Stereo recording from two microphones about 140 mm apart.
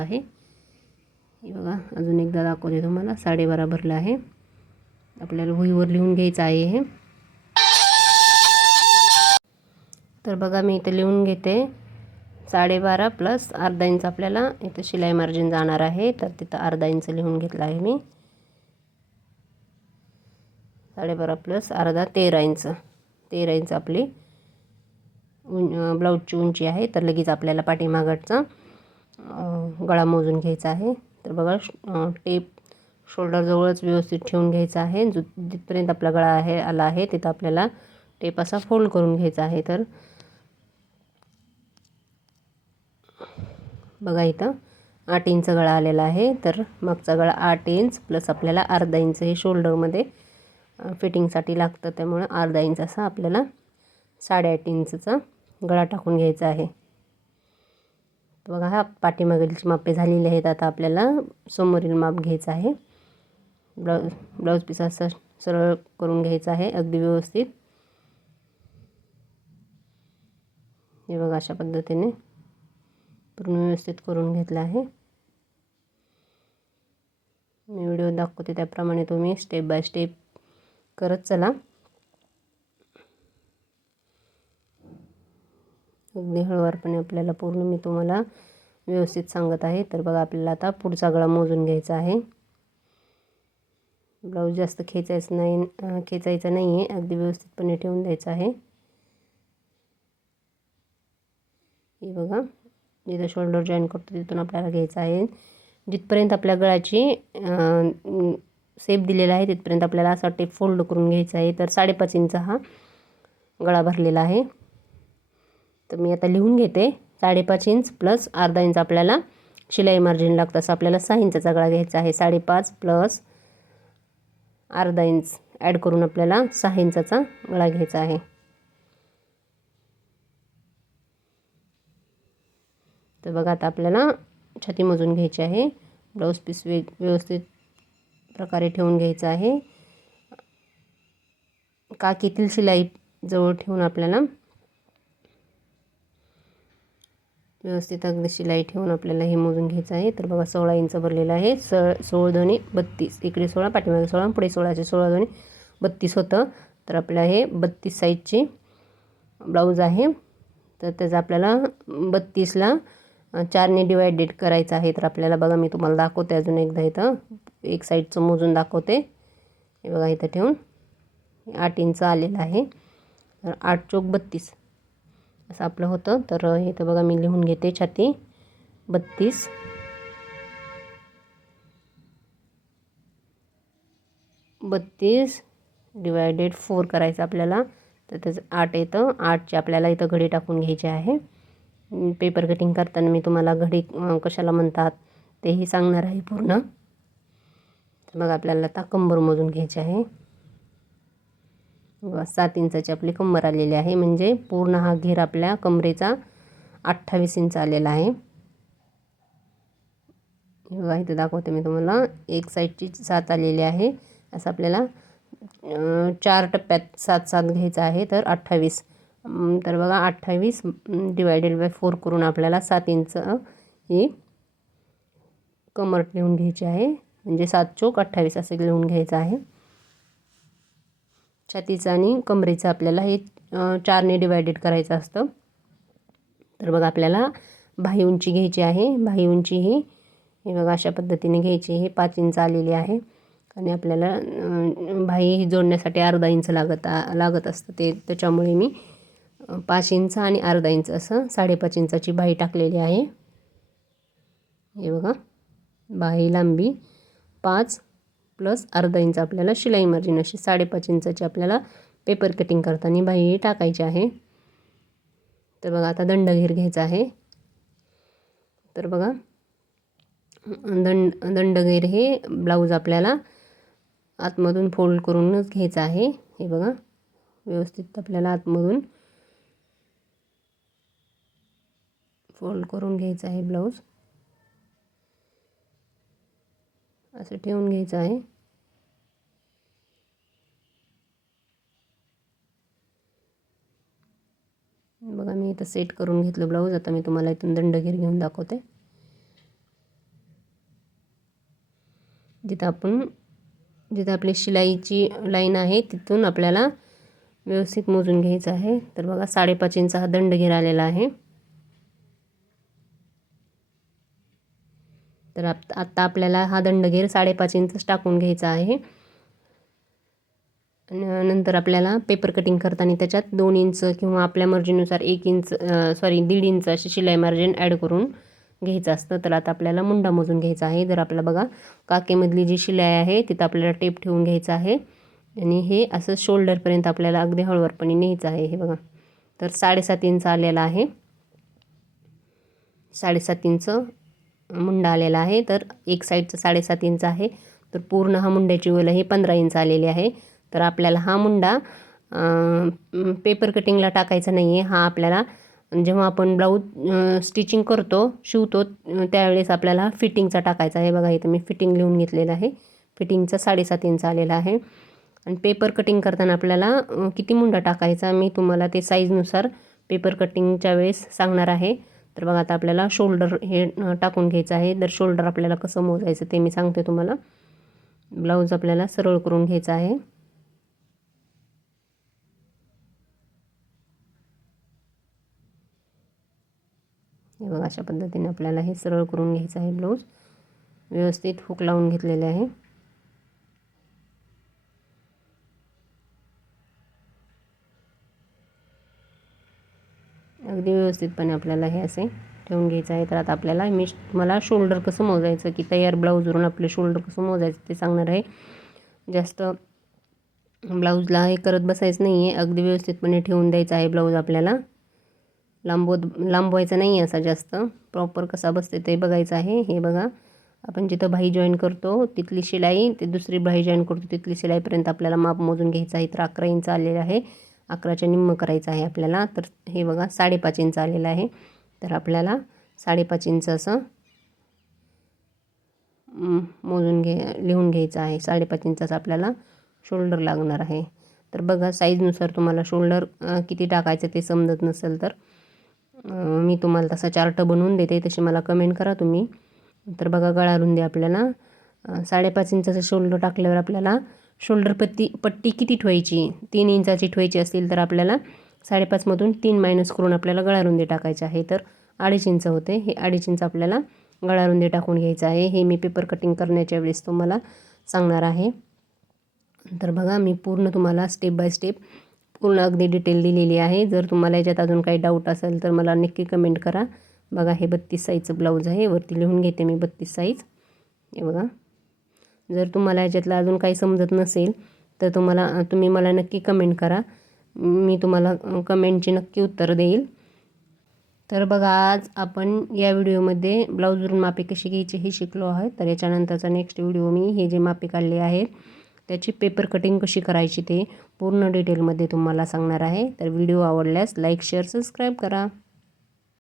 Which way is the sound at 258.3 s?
20° right (ahead or behind).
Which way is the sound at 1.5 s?
15° right (ahead or behind).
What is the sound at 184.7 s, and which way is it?
A woman's voice, 15° right (ahead or behind).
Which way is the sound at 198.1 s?
15° right (ahead or behind).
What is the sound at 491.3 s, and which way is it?
Speech, 20° right (ahead or behind).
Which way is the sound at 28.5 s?
5° right (ahead or behind).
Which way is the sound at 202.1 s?
15° right (ahead or behind).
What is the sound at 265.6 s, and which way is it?
A woman's voice, 20° right (ahead or behind).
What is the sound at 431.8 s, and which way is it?
A woman's voice, 15° right (ahead or behind).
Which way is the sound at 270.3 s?
10° right (ahead or behind).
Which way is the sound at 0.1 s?
15° right (ahead or behind).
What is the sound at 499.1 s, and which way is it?
Speech, 15° right (ahead or behind).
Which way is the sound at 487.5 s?
5° right (ahead or behind).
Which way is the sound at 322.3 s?
20° right (ahead or behind).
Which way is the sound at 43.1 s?
5° right (ahead or behind).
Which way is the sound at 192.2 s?
15° right (ahead or behind).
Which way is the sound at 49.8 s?
15° right (ahead or behind).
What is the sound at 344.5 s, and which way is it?
Speech, 5° right (ahead or behind).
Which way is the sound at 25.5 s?
15° right (ahead or behind).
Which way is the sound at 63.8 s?
10° right (ahead or behind).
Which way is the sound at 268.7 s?
20° right (ahead or behind).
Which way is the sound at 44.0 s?
15° right (ahead or behind).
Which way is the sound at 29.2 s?
5° right (ahead or behind).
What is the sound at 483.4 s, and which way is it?
Speech, 15° right (ahead or behind).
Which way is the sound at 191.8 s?
Centre (ahead or behind).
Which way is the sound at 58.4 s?
15° right (ahead or behind).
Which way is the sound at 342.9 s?
15° right (ahead or behind).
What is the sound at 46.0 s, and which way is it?
A woman's voice, 15° right (ahead or behind).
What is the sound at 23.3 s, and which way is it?
Speech, 15° right (ahead or behind).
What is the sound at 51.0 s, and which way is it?
A woman's voice, 15° right (ahead or behind).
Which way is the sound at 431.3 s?
5° right (ahead or behind).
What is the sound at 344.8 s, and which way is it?
Speech, 20° right (ahead or behind).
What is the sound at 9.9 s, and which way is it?
A woman's voice, 15° right (ahead or behind).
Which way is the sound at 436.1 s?
10° right (ahead or behind).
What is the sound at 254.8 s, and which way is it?
A woman's voice, 25° right (ahead or behind).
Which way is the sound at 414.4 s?
15° right (ahead or behind).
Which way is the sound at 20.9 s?
15° right (ahead or behind).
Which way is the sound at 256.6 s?
25° right (ahead or behind).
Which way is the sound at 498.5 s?
5° right (ahead or behind).